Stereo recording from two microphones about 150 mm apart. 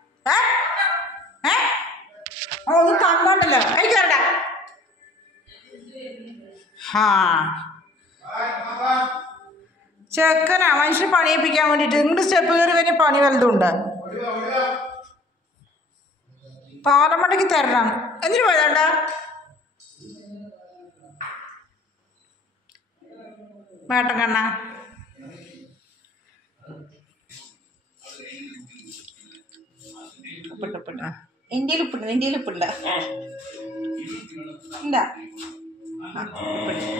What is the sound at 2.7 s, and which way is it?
Music, 15° left (ahead or behind).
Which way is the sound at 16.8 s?
Centre (ahead or behind).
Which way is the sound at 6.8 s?
Centre (ahead or behind).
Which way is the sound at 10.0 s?
15° right (ahead or behind).